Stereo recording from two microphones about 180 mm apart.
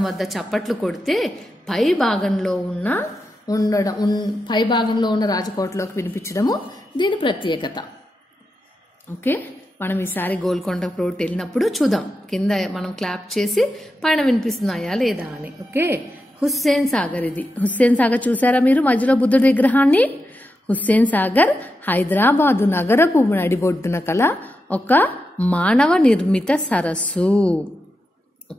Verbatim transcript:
వద్ద చప్పట్లు కొడితే పై భాగంలో ఉన్న ఉండడం పై భాగంలో ఉన్న రాజకోటలోకి వినిపించడము దీని ప్రత్యేకత. ఓకే, మనం ఈసారి గోల్కొండ ఫోర్ట్ వెళ్ళినప్పుడు చూద్దాం, కింద మనం క్లాప్ చేసి పైన వినిపిస్తున్నాయా లేదా అని. ఓకే, హుస్సేన్ సాగర్, ఇది హుస్సేన్ సాగర్ చూసారా మీరు మధ్యలో బుద్ధుడి విగ్రహాన్ని? హుస్సేన్ సాగర్ హైదరాబాదు నగరపు నడిబొడ్డున కల ఒక మానవ నిర్మిత సరస్సు.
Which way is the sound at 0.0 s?
Centre (ahead or behind).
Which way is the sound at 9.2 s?
10° left (ahead or behind).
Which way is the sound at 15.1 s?
10° right (ahead or behind).